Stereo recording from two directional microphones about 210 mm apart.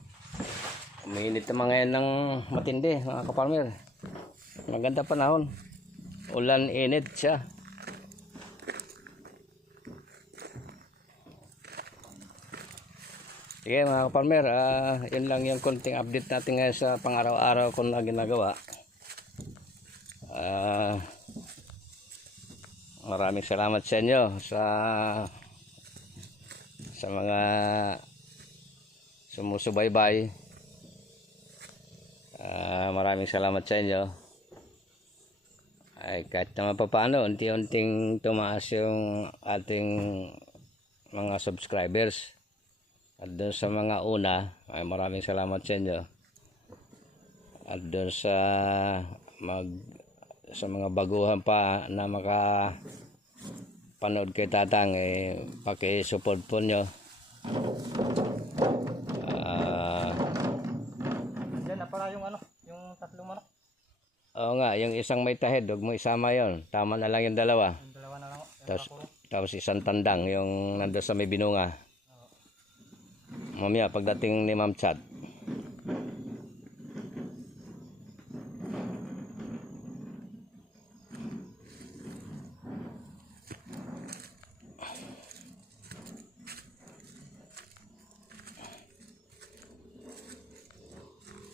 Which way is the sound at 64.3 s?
30° left (ahead or behind).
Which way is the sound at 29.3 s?
40° left (ahead or behind).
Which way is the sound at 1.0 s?
15° left (ahead or behind).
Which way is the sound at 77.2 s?
Centre (ahead or behind).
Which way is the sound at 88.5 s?
45° left (ahead or behind).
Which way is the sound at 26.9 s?
40° left (ahead or behind).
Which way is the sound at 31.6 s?
55° right (ahead or behind).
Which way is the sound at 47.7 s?
30° left (ahead or behind).